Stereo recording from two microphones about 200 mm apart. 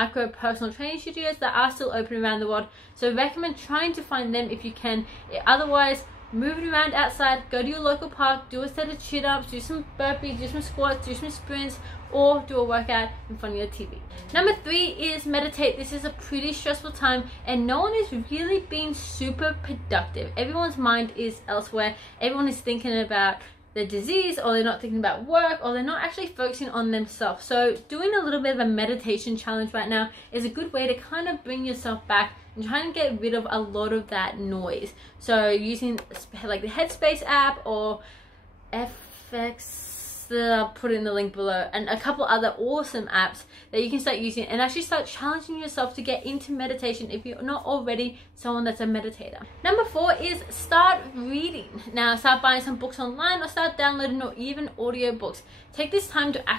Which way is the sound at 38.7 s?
5° left (ahead or behind).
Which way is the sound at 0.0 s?
5° left (ahead or behind).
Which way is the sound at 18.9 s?
5° left (ahead or behind).